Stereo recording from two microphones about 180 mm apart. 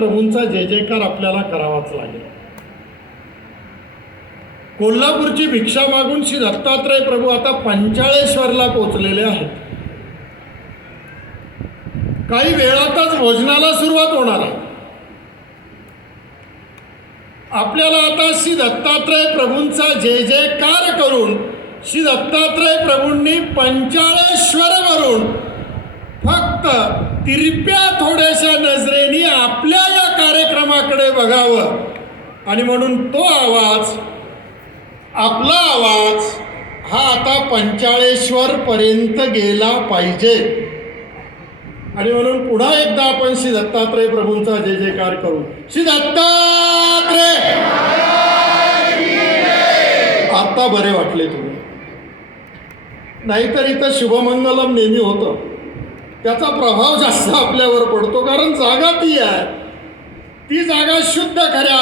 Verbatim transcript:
प्रभूंचा जय जयकार आपल्याला करावाच लागेल. कोल्हापूरची भिक्षा मागून श्री दत्तात्रय प्रभू आता पंचाळेश्वरला पोहोचलेले आहेत. काही वेळातच भोजनाला सुरुवात होणार आहे. आपल्याला आता श्री दत्तात्रय प्रभूंचा जय जयकार करून श्री दत्तात्रय प्रभूंनी पंचाळेश्वरवरून फक्त तिरप्या थोड्याशा नजरेने आपल्या या कार्यक्रमाकडे बघावं आणि म्हणून तो आवाज, आपला आवाज हा आता पंचाळेश्वर पर्यंत गेला पाहिजे. आणि म्हणून पुन्हा एकदा आपण श्री दत्तात्रय प्रभूंचा जय जयकार करू. श्री दत्तात्रय. आता बरे वाटले तुम्ही, नाहीतर इथं शुभमंगलम नेहमी होतं, त्याचा प्रभाव जास्त आपल्यावर पडतो, कारण जागा ती आहे. ती जागा शुद्ध खऱ्या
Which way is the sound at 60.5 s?
30° right (ahead or behind).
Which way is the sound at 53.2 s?
25° right (ahead or behind).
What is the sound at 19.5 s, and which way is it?
A man's voice, 70° right (ahead or behind).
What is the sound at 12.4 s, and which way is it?
A man's voice, 65° right (ahead or behind).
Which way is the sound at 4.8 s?
70° right (ahead or behind).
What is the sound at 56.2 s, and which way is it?
A man's voice, 30° right (ahead or behind).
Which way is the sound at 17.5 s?
65° right (ahead or behind).